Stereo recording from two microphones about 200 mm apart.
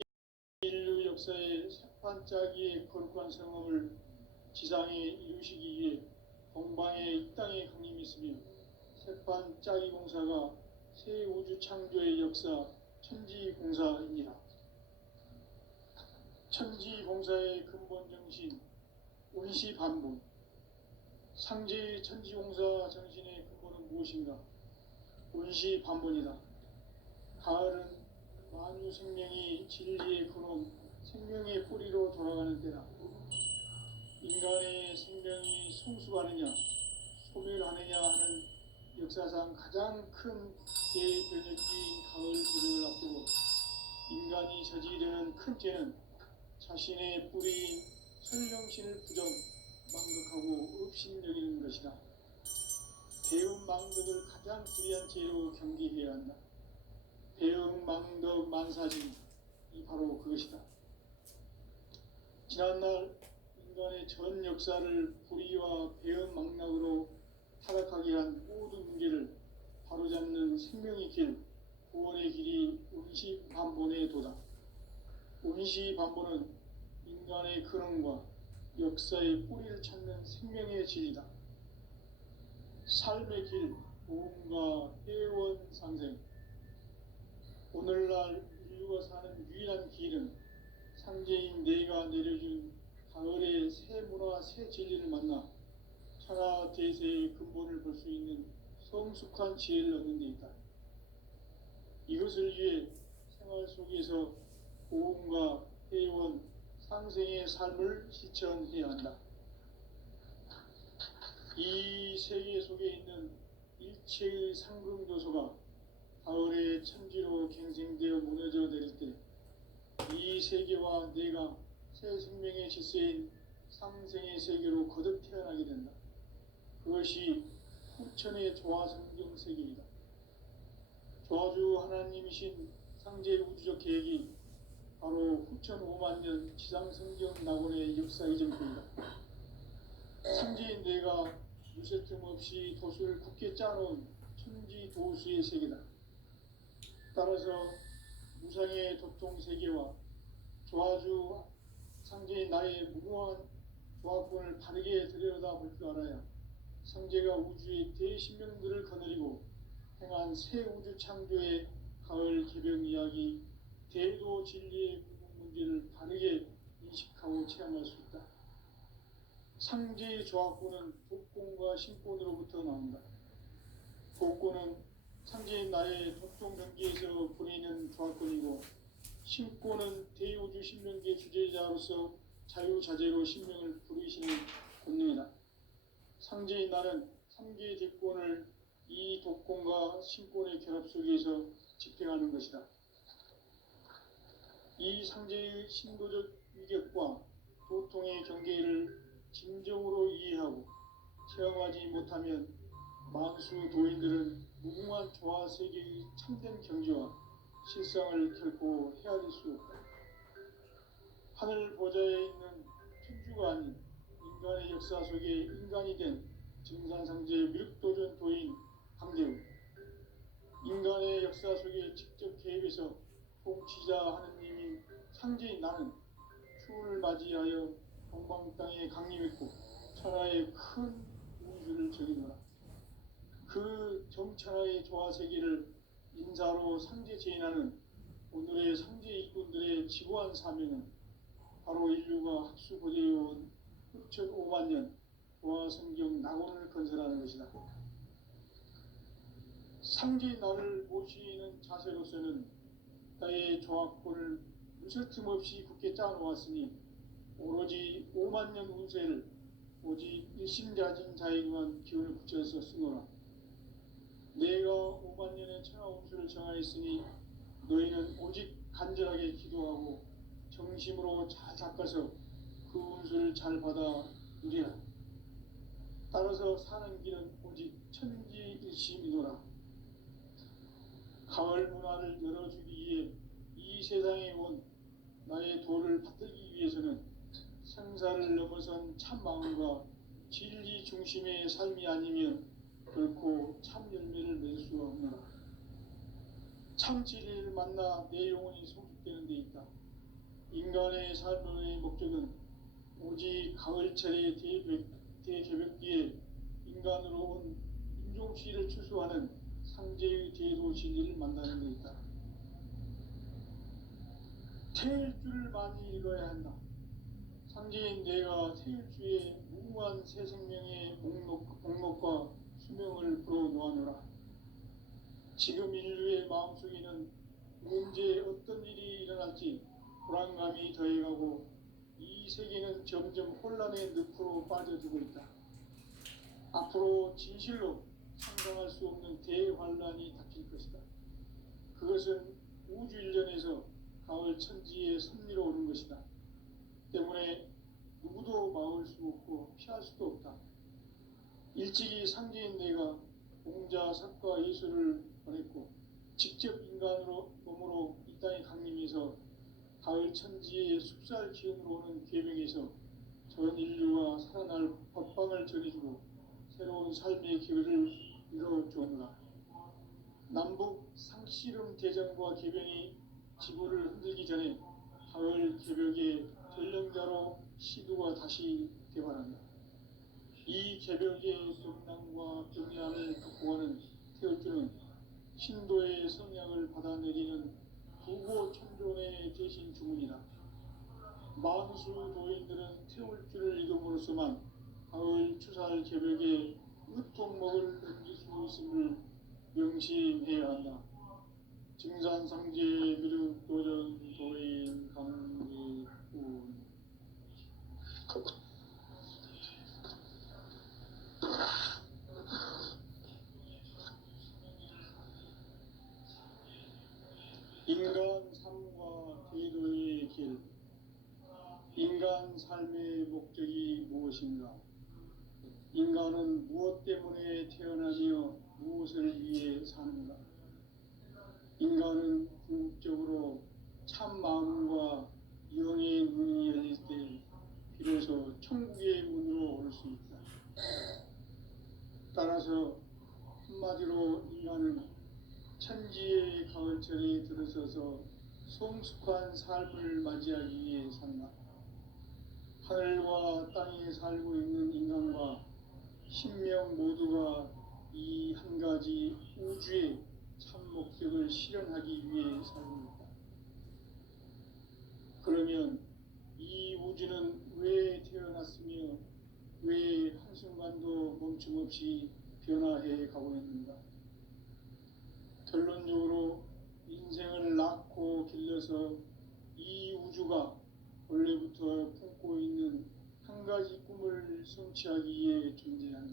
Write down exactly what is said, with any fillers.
인류 역사의 반짝이의 거룩한 성업을 지상에 이루시기 위해 동방의 이 땅에 강림했으며 새반짝이 공사가 새 우주 창조의 역사 천지공사입니다. 천지공사의 근본 정신 원시반복. 상제의 천지공사 정신의 근본은 무엇인가? 원시반복이다. 가을은 만유 생명이 진리의 근원, 생명의 뿌리로 돌아가는 때다. 인간의 생명이 성숙하느냐, 소멸하느냐 하는 역사상 가장 큰 대변혁기인 가을 도래를 앞두고 인간이 저지르는 큰 죄는 자신의 뿌리인 설령신을 부정, 망극하고 업신여기는 것이다. 배음 망덕을 가장 불의한 죄로 경계해야 한다. 배음 망덕 만사진이 바로 그것이다. 지난날 인간의 전 역사를 불의와 배음 망락으로 타락하게 한 모든 문제를 바로잡는 생명의 길, 구원의 길이 원시반본의 도다. 원시반본은 인간의 근원과 역사의 뿌리를 찾는 생명의 질이다. 삶의 길, 보험과 회원 상생. 오늘날 인류가 사는 유일한 길은 상제인 내가 내려준 가을의 새 문화, 새 진리를 만나 천하 대세의 근본을 볼 수 있는 성숙한 지혜를 얻는 데 있다. 이것을 위해 생활 속에서 보험과 회원, 상생의 삶을 실천해야 한다. 이 세계 속에 있는 일체의 상승조소가 가을의 천지로 갱생되어 무너져 내릴 때 이 세계와 내가 새 생명의 질서인 상생의 세계로 거듭 태어나게 된다. 그것이 후천의 조화성경 세계이다. 조화주 하나님이신 상제 우주적 계획이 바로 후천 오만 년 지상성경 낙원의 역사의 전표이다. 상제인 내가 요새 틈 없이 도수를 굳게 짜놓은 천지 도수의 세계다. 따라서 무상의 도통 세계와 조화주 상제인 나의 무궁한 조화권을 바르게 들여다 볼 줄 알아야 상제가 우주의 대신명들을 거느리고 행한 새 우주 창조의 가을 개병 이야기, 대도 진리의 문제를 바르게 인식하고 체험할 수 있다. 상제의 조화권은 독권과 신권으로부터 나온다. 독권은 상제인 나의 도통 경계에서 보내는 조화권이고, 신권은 대우주 신명계 주제자로서 자유자재로 신명을 부르시는 권능이다. 상제인 나는 삼계의 대권을 이 독권과 신권의 결합 속에서 집행하는 것이다. 이 상제의 신도적 위격과 도통의 경계를 진정으로 이해하고 체험하지 못하면 만수 도인들은 무궁한 조화세계의 참된 경지와 실상을 결코 헤아릴 수 없다. 하늘 보좌에 있는 천주가 아닌 인간의 역사 속에 인간이 된 증산상제의 미륵도전 도인 강대우. 인간의 역사 속에 직접 개입해서 통치자 하느님인 상제인 나는 추운을 맞이하여 동방 땅에 강림했고 천하의 큰 우주를 적이노라. 그 정천하의 조화세계를 인사로 상제 제인하는 오늘의 상제 일꾼들의 지고한 사명은 바로 인류가 학수고대해온 후천 오만 년 조화성경 낙원을 건설하는 것이다. 상주의 나를 모시는 자세로서는 나의 정확권을 무설틈 없이 굳게 짜놓았으니 오로지 오만 년 운세를 오직 일심자진 자에게만 기운을 붙여서 쓰노라. 내가 오만 년의 천하 운수를 정하였으니 너희는 오직 간절하게 기도하고 정심으로 잘 닦아서 그 운수를 잘 받아 누리라. 따라서 사는 길은 오직 천지일심이노라. 가을 문화를 열어주기 위해 이 세상에 온 나의 도를 받들기 위해서는 생사를 넘어선 참마음과 진리 중심의 삶이 아니면 결코 참 열매를 맺을 수가 없노라. 참 진리를 만나 내 영혼이 성숙되는 데 있다. 인간의 삶의 목적은 오직 가을철의 대개벽기에 인간으로 온 인종시를 추수하는 상제의 제도 진리를 만나는 데 있다. 태일주를 많이 읽어야 한다. 상제인 내가 태일주의 무궁한 새 생명의 목록, 목록과 수명을 불어놓아노라. 지금 인류의 마음속에는 언제 어떤 일이 일어날지 불안감이 더해가고 이 세계는 점점 혼란의 늪으로 빠져들고 있다. 앞으로 진실로 상상할 수 없는 대환란이 닥칠 것이다. 그것은 우주 일련에서 가을 천지에 섭리로 오는 것이다. 때문에 누구도 막을 수 없고 피할 수도 없다. 일찍이 상제인 내가 공자, 석과 예수를 보냈고 직접 인간으로 몸으로 이 땅에 강림해서 가을 천지의 숲살 기운으로 오는 계명에서 전 인류가 살아날 법방을 전해주고 새로운 삶의 기회를 이뤄주었노라. 남북 상씨름 대전과 개변이 지구를 흔들기 전에 가을 개벽의 전령자로 시두가 다시 대발한다. 이 개벽의 병난과 병난을 극복하는 태일주는 신도의 성약을 받아내리는 부고천존의 대신 주문이다. 만수 도인들은 태일주를 읽음으로써만 가을 추살 개벽의 으통목을 넘길 수 있음을 명심해야 한다. 증산상제 미륵도전 도인 강리군. 인간 삶과 제도의 길. 인간 삶의 목적이 무엇인가? 인간은 무엇 때문에 태어나며 무엇을 위해 사는가? 인간은 궁극적으로 참 마음과 영의 문이 열릴 때 비로소 천국의 문으로 올 수 있다. 따라서 한마디로 인간은 천지의 가을철에 들어서서 성숙한 삶을 맞이하기 위해 산다. 하늘과 땅에 살고 있는 인간과 신명 모두가 이 한 가지 우주의 참 목적을 실현하기 위해 살고 있다. 그러면 이 우주는 왜 태어났으며 왜 한순간도 멈춤없이 변화해 가고 있는가? 결론적으로 인생을 낳고 길러서 이 우주가 원래부터 품고 있는 한 가지 꿈을 성취하기 위해 존재한다.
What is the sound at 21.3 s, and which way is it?
A man's voice, 55° right (ahead or behind).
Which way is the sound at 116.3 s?
55° right (ahead or behind).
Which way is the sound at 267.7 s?
55° right (ahead or behind).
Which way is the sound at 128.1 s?
55° right (ahead or behind).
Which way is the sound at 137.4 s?
55° right (ahead or behind).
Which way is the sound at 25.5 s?
55° right (ahead or behind).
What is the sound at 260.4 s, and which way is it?
A man's voice, 55° right (ahead or behind).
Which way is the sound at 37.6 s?
55° right (ahead or behind).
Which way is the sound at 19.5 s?
55° right (ahead or behind).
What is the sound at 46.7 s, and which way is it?
Speech, 55° right (ahead or behind).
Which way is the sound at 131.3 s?
55° right (ahead or behind).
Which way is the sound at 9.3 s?
55° right (ahead or behind).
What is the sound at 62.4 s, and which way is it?
A man's voice, 55° right (ahead or behind).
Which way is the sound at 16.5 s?
55° right (ahead or behind).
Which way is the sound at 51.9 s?
50° right (ahead or behind).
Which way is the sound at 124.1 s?
55° right (ahead or behind).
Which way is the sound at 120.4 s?
55° right (ahead or behind).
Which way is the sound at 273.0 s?
55° right (ahead or behind).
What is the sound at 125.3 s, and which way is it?
Speech, 55° right (ahead or behind).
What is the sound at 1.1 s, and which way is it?
A man's voice, 55° right (ahead or behind).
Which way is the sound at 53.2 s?
55° right (ahead or behind).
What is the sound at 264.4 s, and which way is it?
A man's voice, 55° right (ahead or behind).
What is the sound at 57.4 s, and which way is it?
Speech, 55° right (ahead or behind).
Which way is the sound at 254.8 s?
55° right (ahead or behind).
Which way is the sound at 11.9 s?
55° right (ahead or behind).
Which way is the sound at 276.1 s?
55° right (ahead or behind).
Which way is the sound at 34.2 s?
55° right (ahead or behind).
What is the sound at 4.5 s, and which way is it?
A man's voice, 55° right (ahead or behind).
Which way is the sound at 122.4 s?
55° right (ahead or behind).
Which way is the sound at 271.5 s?
55° right (ahead or behind).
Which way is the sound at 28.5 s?
55° right (ahead or behind).